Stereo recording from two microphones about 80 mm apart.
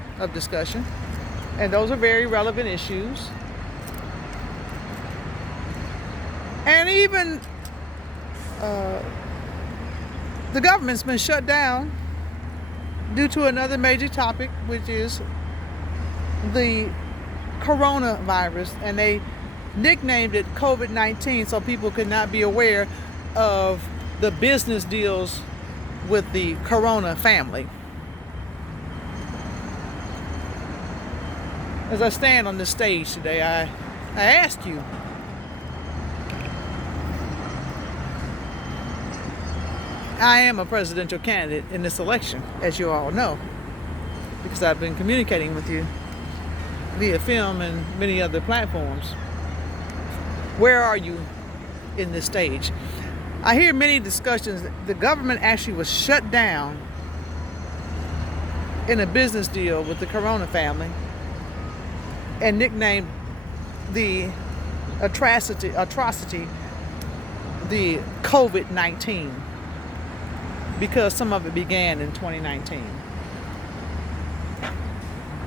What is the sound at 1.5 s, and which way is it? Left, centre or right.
Speech, left.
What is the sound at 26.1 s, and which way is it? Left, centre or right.
Speech, left.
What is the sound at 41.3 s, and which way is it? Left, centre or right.
Speech, left.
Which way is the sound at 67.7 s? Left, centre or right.
Left.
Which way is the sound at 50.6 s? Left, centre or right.
Left.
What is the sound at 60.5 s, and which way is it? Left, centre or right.
Speech, left.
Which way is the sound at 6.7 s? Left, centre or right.
Left.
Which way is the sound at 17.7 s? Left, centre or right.
Left.